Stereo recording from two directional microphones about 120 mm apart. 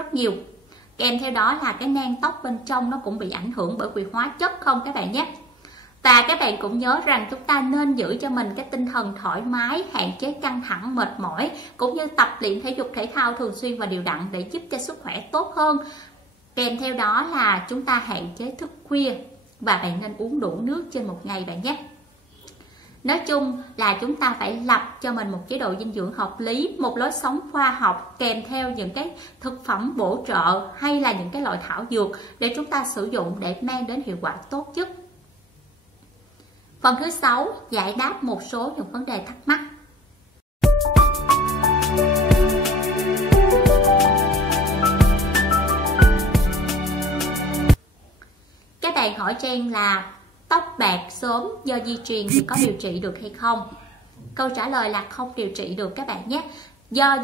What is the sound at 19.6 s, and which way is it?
A woman's voice, 30° left (ahead or behind).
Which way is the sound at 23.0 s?
35° left (ahead or behind).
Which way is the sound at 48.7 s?
30° left (ahead or behind).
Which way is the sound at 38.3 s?
35° left (ahead or behind).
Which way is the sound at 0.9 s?
30° left (ahead or behind).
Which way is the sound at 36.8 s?
30° left (ahead or behind).